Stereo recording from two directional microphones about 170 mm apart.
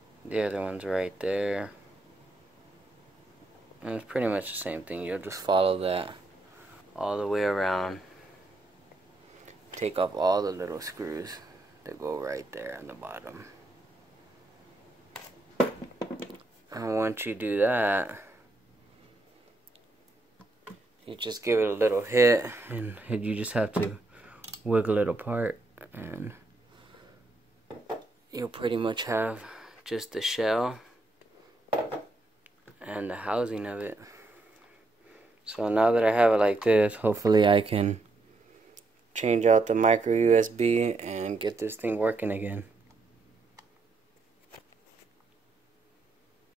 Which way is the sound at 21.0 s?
30° right (ahead or behind).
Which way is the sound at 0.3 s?
5° right (ahead or behind).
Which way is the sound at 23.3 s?
10° right (ahead or behind).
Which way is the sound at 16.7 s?
20° right (ahead or behind).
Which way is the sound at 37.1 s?
25° right (ahead or behind).